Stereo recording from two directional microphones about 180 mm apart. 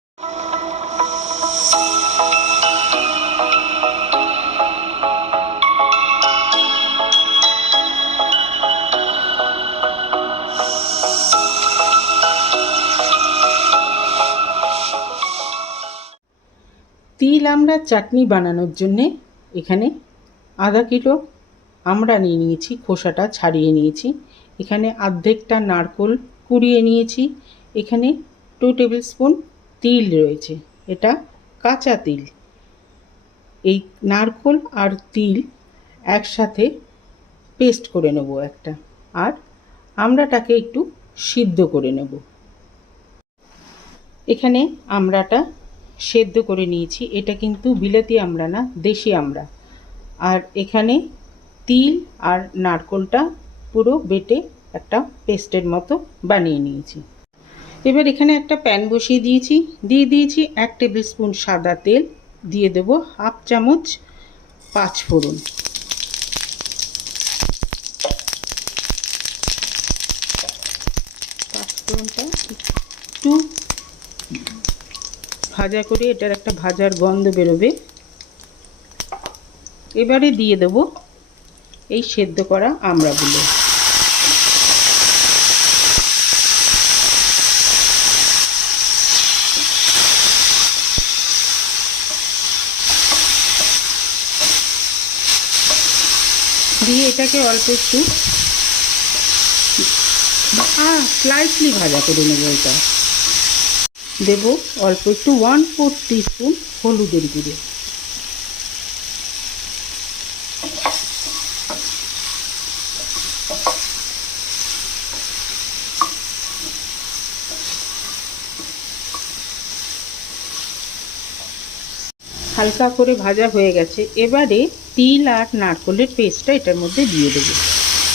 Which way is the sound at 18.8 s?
20° left (ahead or behind).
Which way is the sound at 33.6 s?
30° left (ahead or behind).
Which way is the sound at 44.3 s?
25° left (ahead or behind).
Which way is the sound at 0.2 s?
40° right (ahead or behind).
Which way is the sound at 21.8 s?
30° left (ahead or behind).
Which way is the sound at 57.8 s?
35° left (ahead or behind).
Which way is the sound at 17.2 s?
20° left (ahead or behind).